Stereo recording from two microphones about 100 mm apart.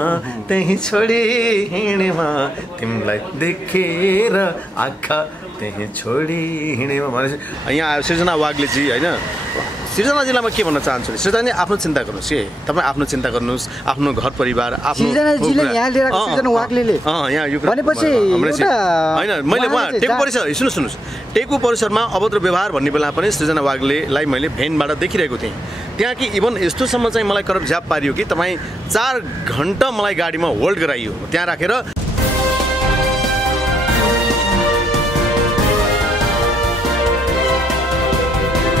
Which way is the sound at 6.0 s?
20° left (ahead or behind).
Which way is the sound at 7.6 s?
Centre (ahead or behind).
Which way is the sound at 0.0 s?
15° left (ahead or behind).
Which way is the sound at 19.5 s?
Centre (ahead or behind).